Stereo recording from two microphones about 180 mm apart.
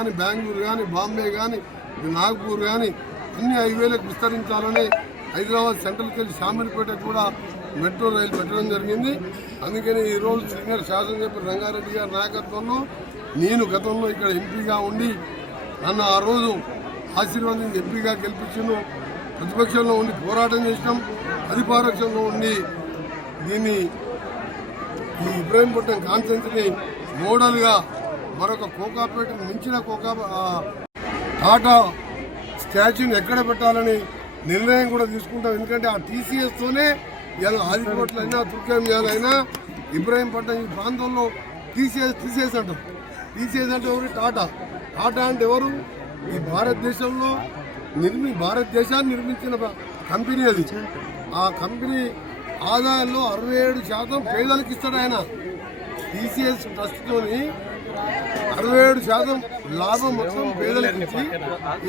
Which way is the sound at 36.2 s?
10° right (ahead or behind).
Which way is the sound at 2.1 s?
25° right (ahead or behind).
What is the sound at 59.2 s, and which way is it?
Speech, 35° right (ahead or behind).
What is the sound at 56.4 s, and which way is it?
Speech, 35° right (ahead or behind).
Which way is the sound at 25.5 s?
30° right (ahead or behind).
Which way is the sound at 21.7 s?
25° right (ahead or behind).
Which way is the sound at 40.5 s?
30° right (ahead or behind).